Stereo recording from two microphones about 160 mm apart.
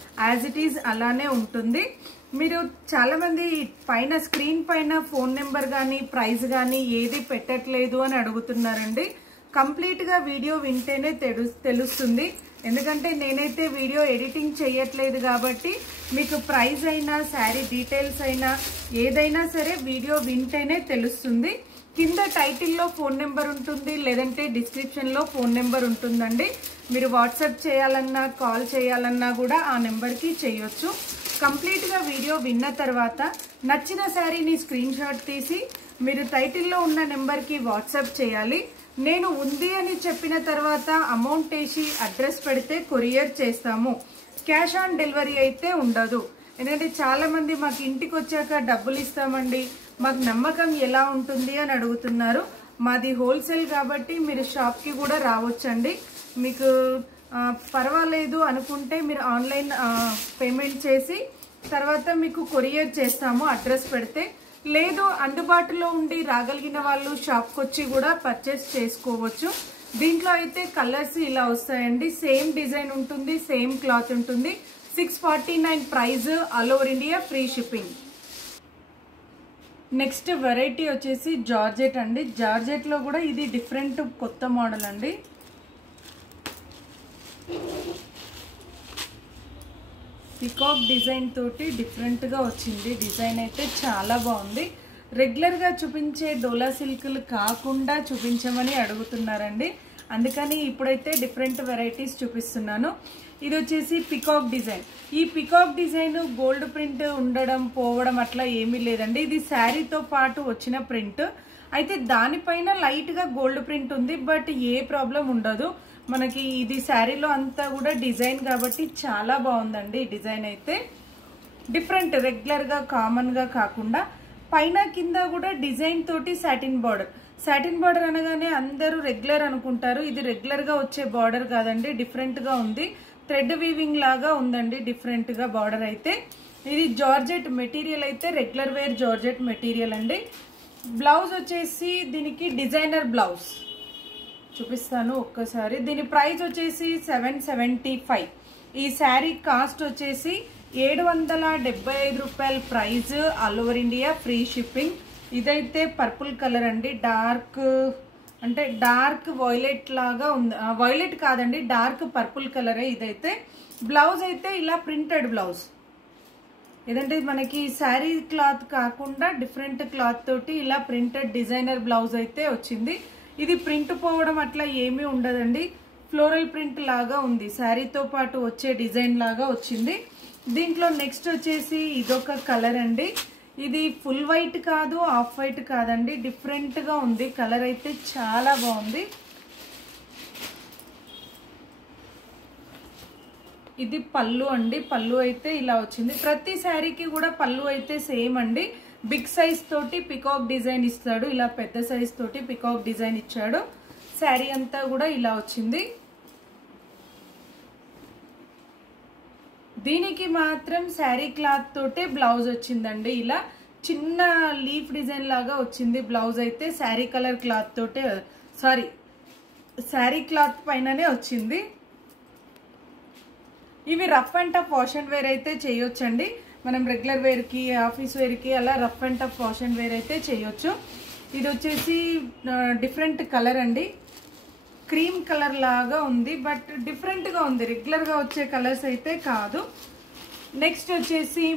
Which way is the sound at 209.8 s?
15° right (ahead or behind).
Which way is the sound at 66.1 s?
10° right (ahead or behind).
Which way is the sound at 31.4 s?
10° right (ahead or behind).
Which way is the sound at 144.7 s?
15° right (ahead or behind).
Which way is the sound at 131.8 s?
10° right (ahead or behind).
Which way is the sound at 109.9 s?
10° right (ahead or behind).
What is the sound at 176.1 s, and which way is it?
Speech, 15° right (ahead or behind).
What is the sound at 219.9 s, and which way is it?
A woman's voice, 15° right (ahead or behind).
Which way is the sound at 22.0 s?
10° right (ahead or behind).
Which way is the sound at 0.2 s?
10° right (ahead or behind).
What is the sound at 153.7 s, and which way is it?
A woman's voice, 10° right (ahead or behind).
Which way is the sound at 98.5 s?
10° right (ahead or behind).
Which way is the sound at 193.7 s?
10° right (ahead or behind).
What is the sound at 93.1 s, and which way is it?
Speech, 5° right (ahead or behind).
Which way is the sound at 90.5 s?
10° right (ahead or behind).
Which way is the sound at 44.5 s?
10° right (ahead or behind).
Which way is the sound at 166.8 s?
20° right (ahead or behind).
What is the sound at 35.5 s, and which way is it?
Speech, 15° right (ahead or behind).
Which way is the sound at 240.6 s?
15° right (ahead or behind).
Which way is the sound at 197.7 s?
15° right (ahead or behind).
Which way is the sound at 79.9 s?
10° right (ahead or behind).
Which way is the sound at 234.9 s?
15° right (ahead or behind).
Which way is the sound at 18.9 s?
15° right (ahead or behind).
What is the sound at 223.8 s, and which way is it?
A woman's voice, 15° right (ahead or behind).